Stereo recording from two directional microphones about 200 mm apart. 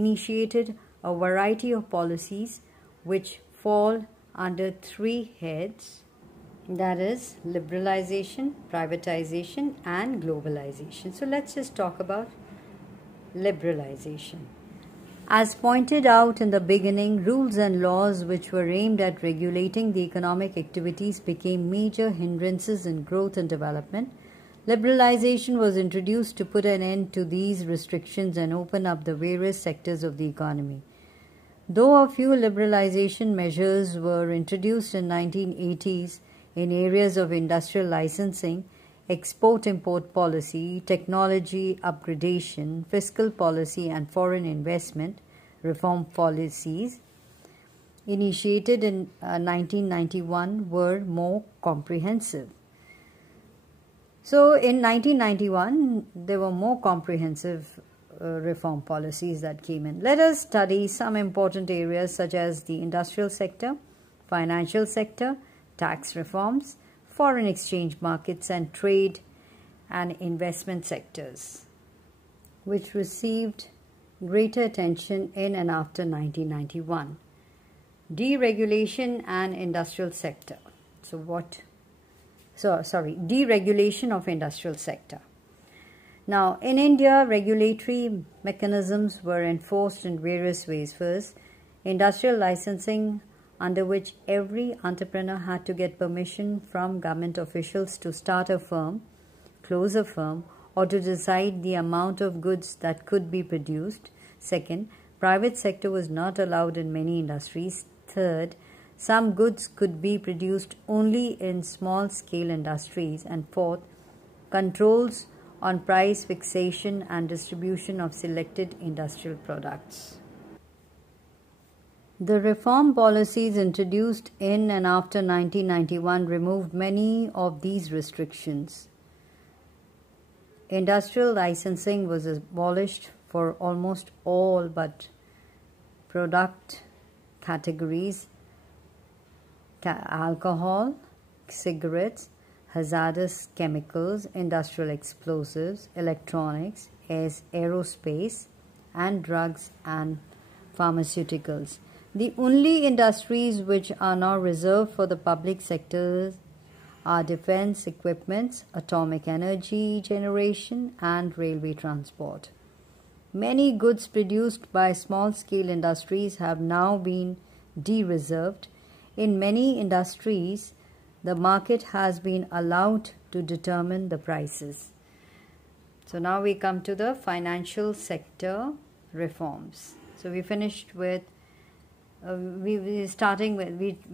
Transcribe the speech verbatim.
initiated a variety of policies which fall under three heads, that is liberalization, privatization and globalization. So let's just talk about liberalization. As pointed out in the beginning, rules and laws which were aimed at regulating the economic activities became major hindrances in growth and development. Liberalization was introduced to put an end to these restrictions and open up the various sectors of the economy. Though a few liberalization measures were introduced in the nineteen eighties in areas of industrial licensing, export-import policy, technology upgradation, fiscal policy and foreign investment reform policies initiated in uh, nineteen ninety-one were more comprehensive. So in nineteen ninety-one, there were more comprehensive uh, reform policies that came in. Let us study some important areas such as the industrial sector, financial sector, tax reforms, foreign exchange markets and trade and investment sectors, which received greater attention in and after nineteen ninety-one. Deregulation and industrial sector. So what? So, sorry, deregulation of industrial sector. Now, in India, regulatory mechanisms were enforced in various ways. First, industrial licensing, under which every entrepreneur had to get permission from government officials to start a firm, close a firm, or to decide the amount of goods that could be produced. Second, private sector was not allowed in many industries. Third, some goods could be produced only in small-scale industries. And fourth, controls on price fixation and distribution of selected industrial products. The reform policies introduced in and after nineteen ninety-one removed many of these restrictions. Industrial licensing was abolished for almost all but product categories: alcohol, cigarettes, hazardous chemicals, industrial explosives, electronics, aerospace, and drugs and pharmaceuticals. The only industries which are now reserved for the public sectors are defense equipments, atomic energy generation, and railway transport. Many goods produced by small-scale industries have now been de-reserved. In many industries, the market has been allowed to determine the prices. So now we come to the financial sector reforms. So we finished with Uh, we, we starting with we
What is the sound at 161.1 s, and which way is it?
Speech, 20° right (ahead or behind).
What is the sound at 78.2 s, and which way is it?
A woman's voice, 5° right (ahead or behind).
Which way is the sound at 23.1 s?
15° right (ahead or behind).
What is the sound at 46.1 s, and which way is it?
A woman's voice, 15° right (ahead or behind).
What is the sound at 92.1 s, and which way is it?
Speech, 15° right (ahead or behind).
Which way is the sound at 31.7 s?
15° right (ahead or behind).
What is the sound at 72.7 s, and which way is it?
Speech, 15° right (ahead or behind).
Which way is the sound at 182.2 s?
5° right (ahead or behind).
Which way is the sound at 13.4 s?
Centre (ahead or behind).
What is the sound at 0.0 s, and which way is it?
A woman's voice, 10° right (ahead or behind).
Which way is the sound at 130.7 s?
15° right (ahead or behind).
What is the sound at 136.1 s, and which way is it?
A woman's voice, 15° right (ahead or behind).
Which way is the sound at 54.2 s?
15° right (ahead or behind).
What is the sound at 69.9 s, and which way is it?
A woman's voice, 10° right (ahead or behind).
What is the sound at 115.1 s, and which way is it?
A woman's voice, 15° right (ahead or behind).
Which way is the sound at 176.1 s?
Centre (ahead or behind).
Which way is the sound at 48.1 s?
20° right (ahead or behind).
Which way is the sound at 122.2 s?
15° right (ahead or behind).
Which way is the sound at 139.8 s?
15° right (ahead or behind).